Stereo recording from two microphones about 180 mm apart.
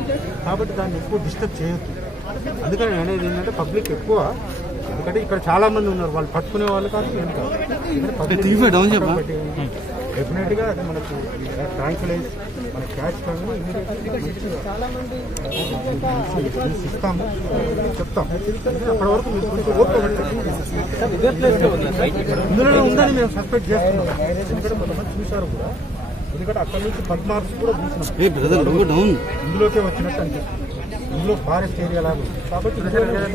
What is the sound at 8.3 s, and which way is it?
Speech, 20° right (ahead or behind).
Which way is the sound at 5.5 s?
Centre (ahead or behind).